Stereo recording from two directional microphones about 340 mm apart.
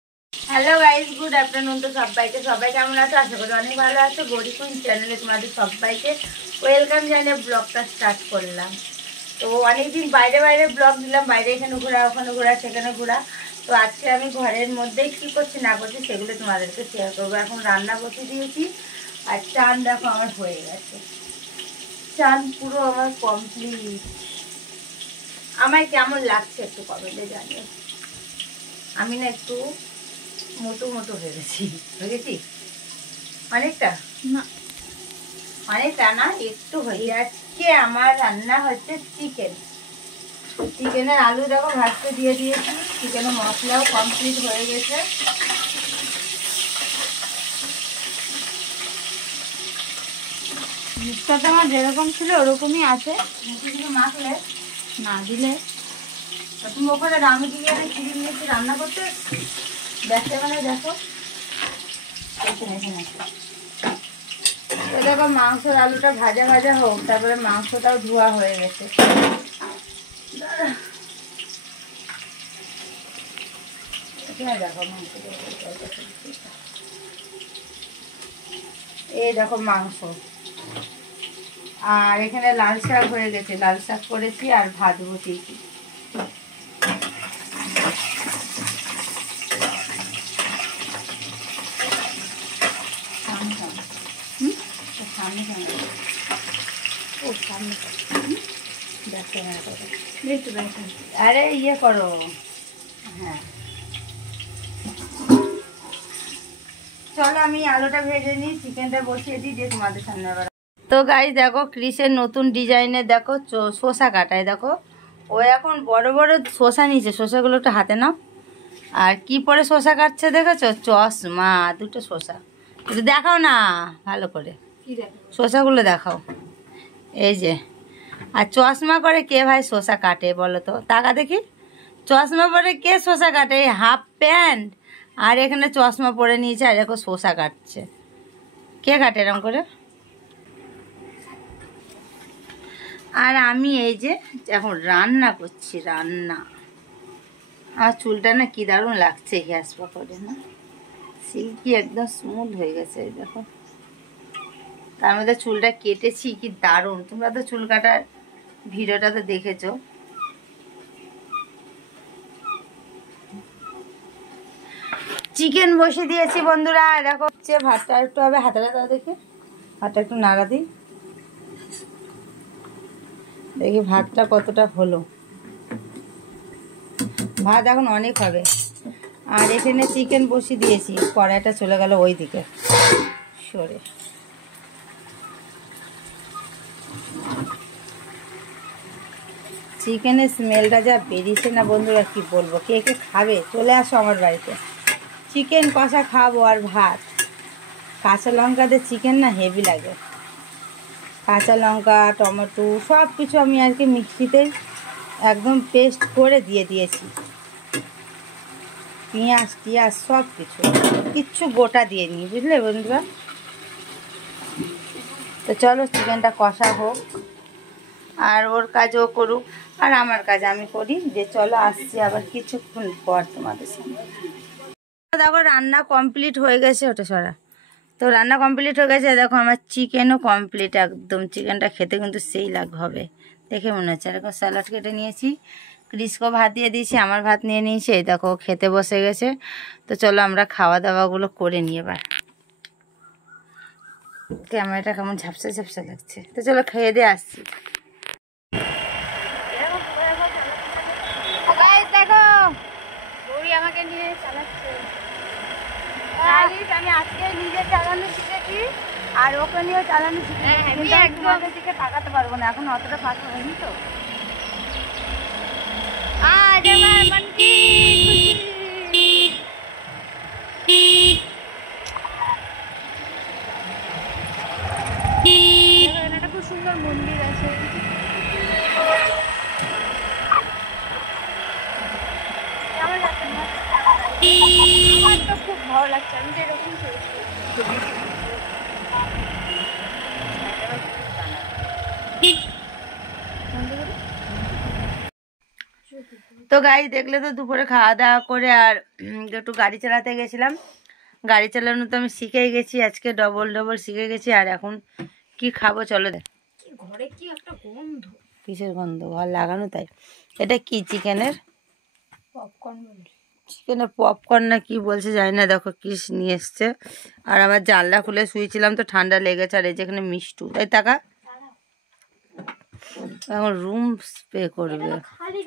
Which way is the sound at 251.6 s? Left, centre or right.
Centre.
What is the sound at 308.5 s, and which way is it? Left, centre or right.
Speech, right.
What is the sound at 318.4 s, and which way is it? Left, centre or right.
Speech, centre.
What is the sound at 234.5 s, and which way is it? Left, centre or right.
Speech, centre.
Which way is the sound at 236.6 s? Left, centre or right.
Right.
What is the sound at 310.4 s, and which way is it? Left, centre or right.
Speech, centre.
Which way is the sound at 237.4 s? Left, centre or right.
Centre.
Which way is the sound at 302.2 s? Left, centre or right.
Centre.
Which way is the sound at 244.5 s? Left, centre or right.
Centre.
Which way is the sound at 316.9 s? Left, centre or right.
Centre.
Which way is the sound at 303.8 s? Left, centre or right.
Centre.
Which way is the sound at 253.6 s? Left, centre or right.
Centre.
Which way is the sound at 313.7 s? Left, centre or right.
Centre.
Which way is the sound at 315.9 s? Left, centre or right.
Centre.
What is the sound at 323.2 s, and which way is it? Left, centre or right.
Speech, centre.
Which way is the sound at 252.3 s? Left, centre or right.
Right.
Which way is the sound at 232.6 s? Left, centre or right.
Centre.